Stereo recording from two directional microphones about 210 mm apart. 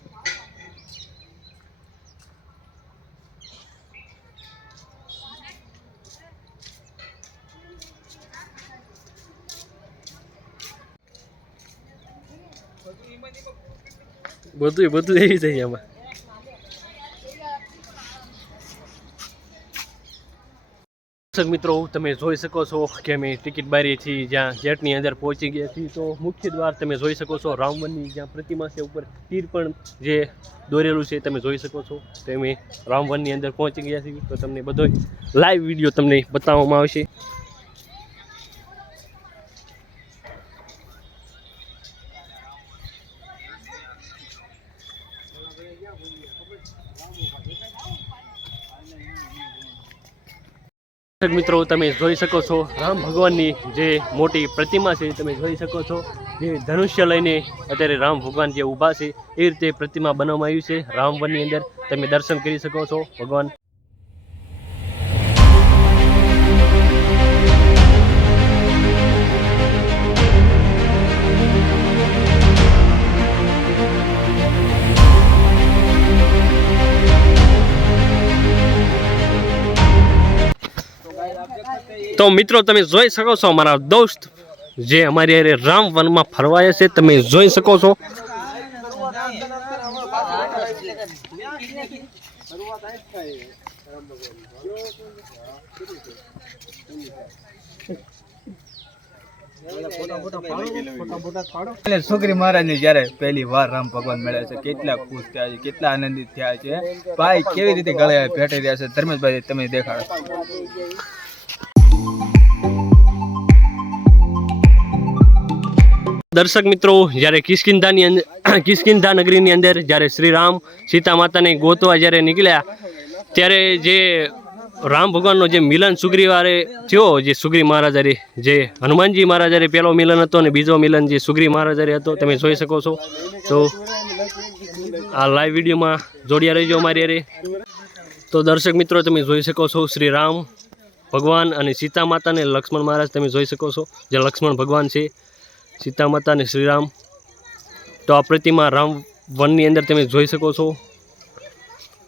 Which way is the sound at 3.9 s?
10° left (ahead or behind).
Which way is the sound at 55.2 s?
25° right (ahead or behind).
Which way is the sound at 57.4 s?
25° right (ahead or behind).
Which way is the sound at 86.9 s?
20° right (ahead or behind).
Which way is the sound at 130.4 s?
Centre (ahead or behind).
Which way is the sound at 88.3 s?
10° left (ahead or behind).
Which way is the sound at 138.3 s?
Centre (ahead or behind).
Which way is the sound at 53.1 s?
5° right (ahead or behind).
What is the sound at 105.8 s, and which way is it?
Speech, 10° right (ahead or behind).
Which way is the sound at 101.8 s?
15° right (ahead or behind).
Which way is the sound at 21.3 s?
5° right (ahead or behind).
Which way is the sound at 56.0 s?
20° right (ahead or behind).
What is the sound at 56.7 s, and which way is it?
Speech, 5° right (ahead or behind).